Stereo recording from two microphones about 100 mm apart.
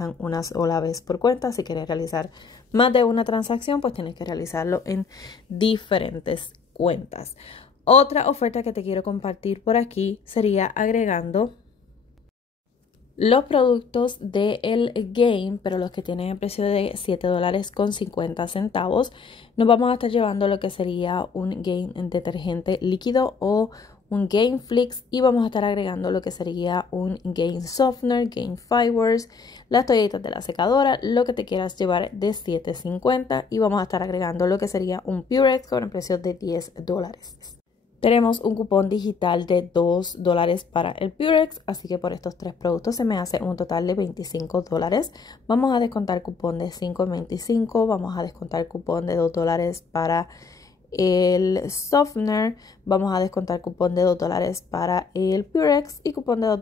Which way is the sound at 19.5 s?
60° left (ahead or behind).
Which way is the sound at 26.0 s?
40° left (ahead or behind).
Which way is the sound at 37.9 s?
65° left (ahead or behind).